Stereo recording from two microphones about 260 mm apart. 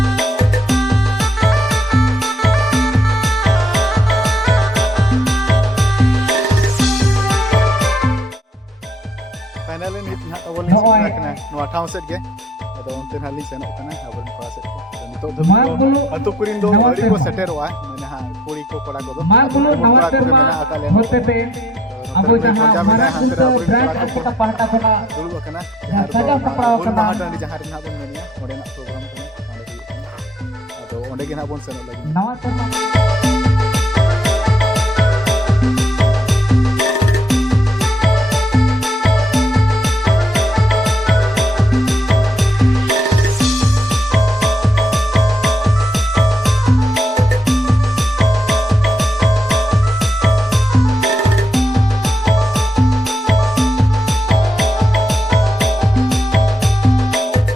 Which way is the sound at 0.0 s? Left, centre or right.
Centre.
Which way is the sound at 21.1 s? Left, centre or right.
Left.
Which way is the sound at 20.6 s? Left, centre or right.
Centre.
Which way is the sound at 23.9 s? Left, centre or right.
Centre.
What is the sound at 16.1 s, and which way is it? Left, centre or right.
Speech, centre.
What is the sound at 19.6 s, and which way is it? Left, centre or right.
Speech, left.